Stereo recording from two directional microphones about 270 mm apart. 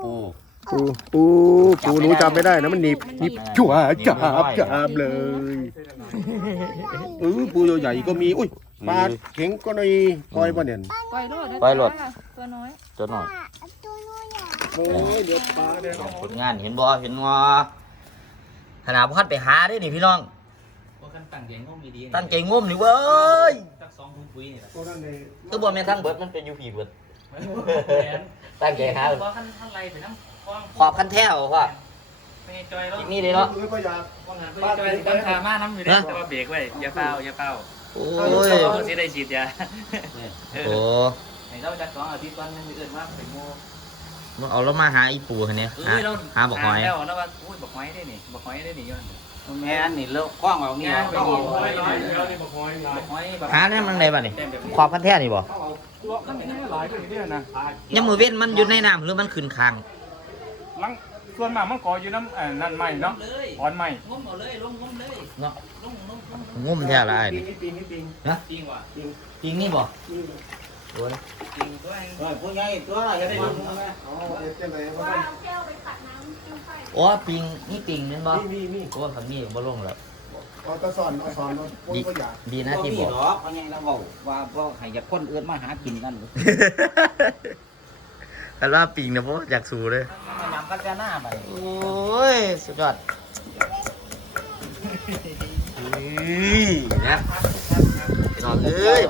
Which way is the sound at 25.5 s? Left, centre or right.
Centre.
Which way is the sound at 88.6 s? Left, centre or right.
Centre.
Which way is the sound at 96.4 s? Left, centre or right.
Centre.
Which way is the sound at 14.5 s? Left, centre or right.
Centre.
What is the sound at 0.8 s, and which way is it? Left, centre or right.
Speech, centre.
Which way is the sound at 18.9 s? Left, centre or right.
Centre.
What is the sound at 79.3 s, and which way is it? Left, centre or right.
Speech, centre.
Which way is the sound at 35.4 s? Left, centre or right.
Centre.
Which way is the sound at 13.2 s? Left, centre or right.
Centre.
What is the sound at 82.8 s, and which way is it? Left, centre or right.
Speech, right.